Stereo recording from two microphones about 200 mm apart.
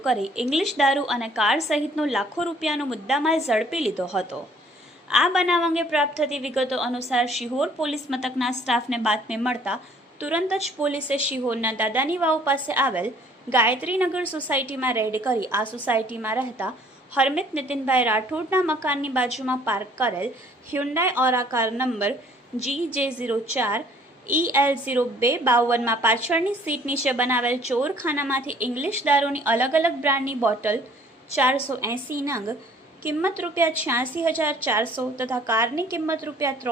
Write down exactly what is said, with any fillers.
કરી ઇંગ્લિશ દારૂ અને કાર સહિતનો લાખો રૂપિયાનો મુદ્દામાલ ઝડપી લીધો હતો। આ બનાવ અંગે પ્રાપ્ત થતી વિગતો અનુસાર શિહોર પોલીસ મથકના સ્ટાફને બાતમી મળતા તુરંત જ પોલીસે શિહોરના દાદાની વાવ પાસે આવેલ ગાયત્રીનગર સોસાયટીમાં રેડ કરી આ સોસાયટીમાં રહેતા હરમિત નીતિનભાઈ રાઠોડના મકાનની બાજુમાં પાર્ક કરેલ હ્યુન્ડાઈ ઓરા કાર નંબર જી જે ઝીરો ચાર ઈ એલ ઝીરો બે બાવનમાં પાછળની સીટ નીચે બનાવેલ ચોરખાનામાંથી ઇંગ્લિશ દારૂની અલગ અલગ બ્રાન્ડની બોટલ ચારસો એંસી નંગ કિંમત રૂપિયા છ્યાસી હજાર ચારસો તથા કારની કિંમત રૂપિયા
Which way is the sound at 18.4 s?
10° right (ahead or behind).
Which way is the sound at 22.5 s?
30° left (ahead or behind).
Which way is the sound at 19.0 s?
5° right (ahead or behind).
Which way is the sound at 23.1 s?
5° right (ahead or behind).